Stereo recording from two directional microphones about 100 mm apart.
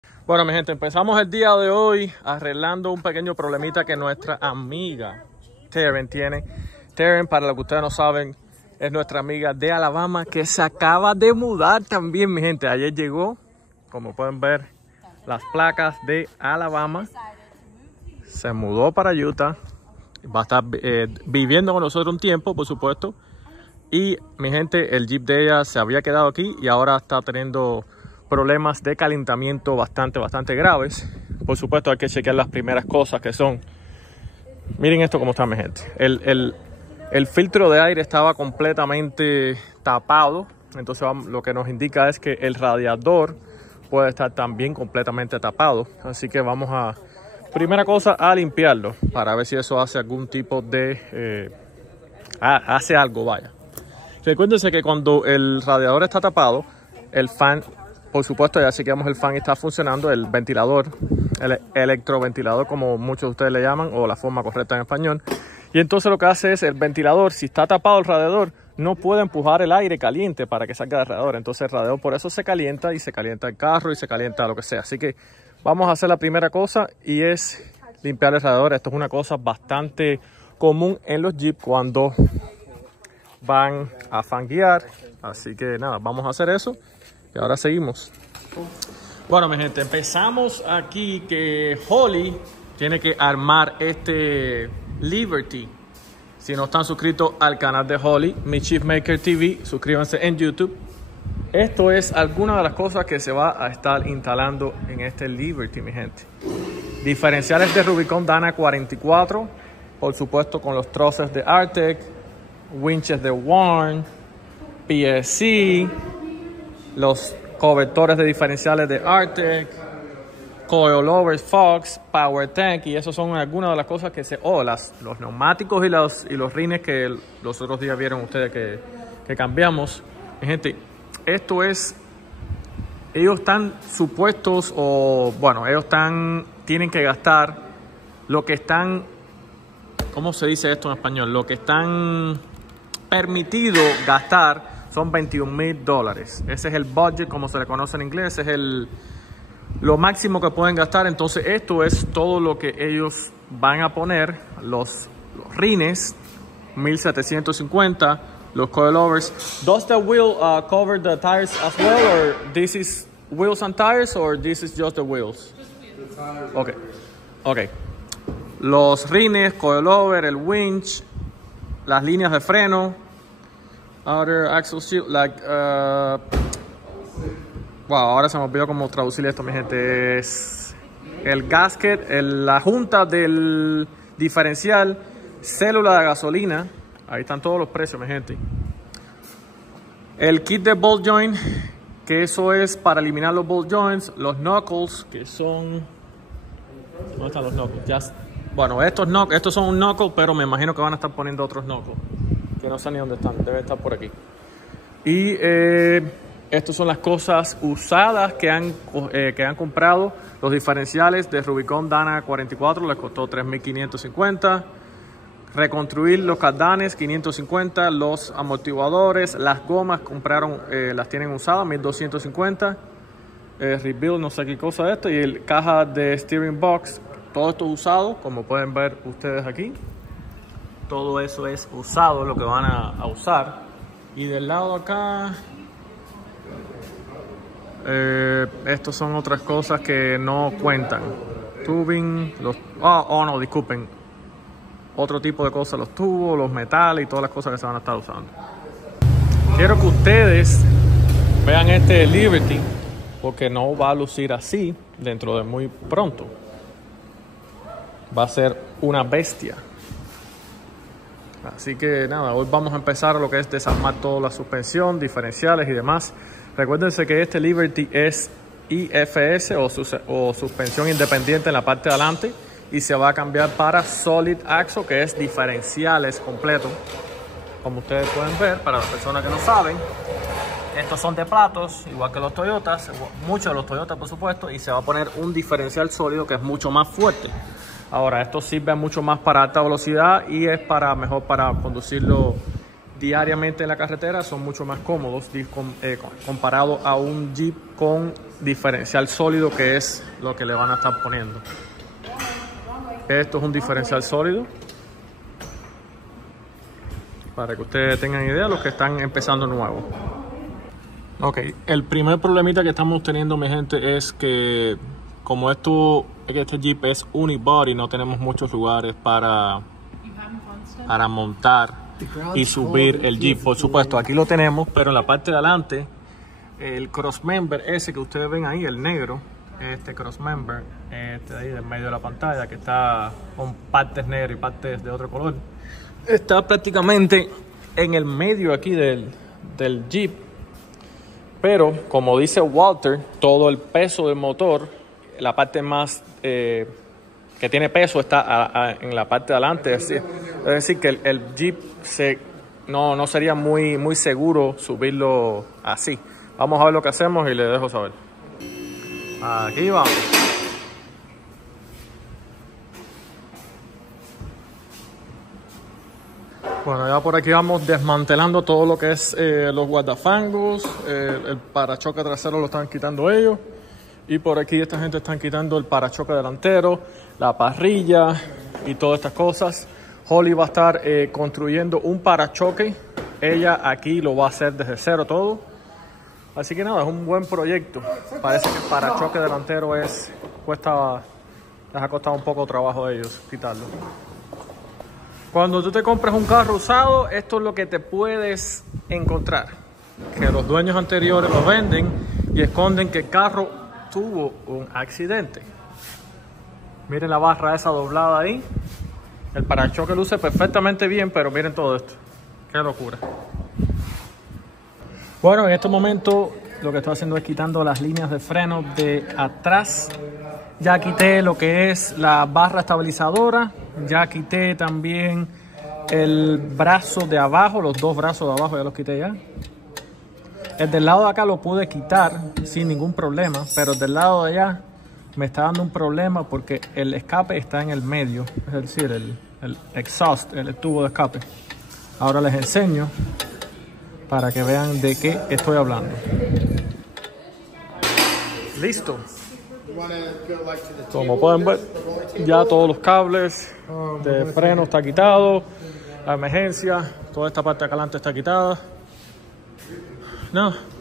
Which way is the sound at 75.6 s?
25° right (ahead or behind).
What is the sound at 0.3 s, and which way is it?
A man's voice, 50° right (ahead or behind).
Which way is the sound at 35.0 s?
20° right (ahead or behind).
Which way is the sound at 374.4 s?
40° right (ahead or behind).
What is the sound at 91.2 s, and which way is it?
Mantra, 90° right.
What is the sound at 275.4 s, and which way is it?
A man's voice, 25° right (ahead or behind).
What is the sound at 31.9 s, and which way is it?
Speech, 5° right (ahead or behind).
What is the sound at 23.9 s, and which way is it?
Speech, 35° right (ahead or behind).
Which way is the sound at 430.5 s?
20° right (ahead or behind).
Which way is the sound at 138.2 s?
20° right (ahead or behind).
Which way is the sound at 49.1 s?
40° right (ahead or behind).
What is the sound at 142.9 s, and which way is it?
Speech, 50° right (ahead or behind).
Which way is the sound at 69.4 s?
20° right (ahead or behind).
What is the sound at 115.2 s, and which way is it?
A man's voice, centre (ahead or behind).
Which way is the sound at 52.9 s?
30° right (ahead or behind).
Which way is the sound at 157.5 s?
45° right (ahead or behind).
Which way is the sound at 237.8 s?
35° right (ahead or behind).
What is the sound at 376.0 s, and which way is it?
A man's voice, 25° right (ahead or behind).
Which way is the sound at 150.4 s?
40° right (ahead or behind).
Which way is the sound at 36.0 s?
15° right (ahead or behind).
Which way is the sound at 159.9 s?
20° left (ahead or behind).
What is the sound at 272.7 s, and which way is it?
A man's voice, 30° right (ahead or behind).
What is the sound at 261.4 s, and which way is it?
A man's voice, 35° right (ahead or behind).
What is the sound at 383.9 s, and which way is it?
Speech, 10° right (ahead or behind).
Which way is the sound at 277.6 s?
15° right (ahead or behind).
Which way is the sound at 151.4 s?
25° right (ahead or behind).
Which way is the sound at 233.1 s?
25° right (ahead or behind).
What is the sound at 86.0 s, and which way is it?
Speech, 45° right (ahead or behind).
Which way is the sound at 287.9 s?
20° right (ahead or behind).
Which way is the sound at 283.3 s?
35° right (ahead or behind).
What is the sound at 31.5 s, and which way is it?
Speech, 25° right (ahead or behind).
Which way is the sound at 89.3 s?
90° right.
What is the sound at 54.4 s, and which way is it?
Speech, 80° right.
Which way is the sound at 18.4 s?
35° right (ahead or behind).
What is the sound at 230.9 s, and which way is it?
Speech, 10° right (ahead or behind).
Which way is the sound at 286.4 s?
55° right (ahead or behind).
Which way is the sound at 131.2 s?
30° right (ahead or behind).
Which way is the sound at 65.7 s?
20° right (ahead or behind).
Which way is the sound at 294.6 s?
20° right (ahead or behind).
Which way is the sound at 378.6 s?
10° right (ahead or behind).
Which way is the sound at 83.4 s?
15° right (ahead or behind).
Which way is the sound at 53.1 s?
50° right (ahead or behind).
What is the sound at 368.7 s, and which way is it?
Speech, 45° right (ahead or behind).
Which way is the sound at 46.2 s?
30° right (ahead or behind).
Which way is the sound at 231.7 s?
20° right (ahead or behind).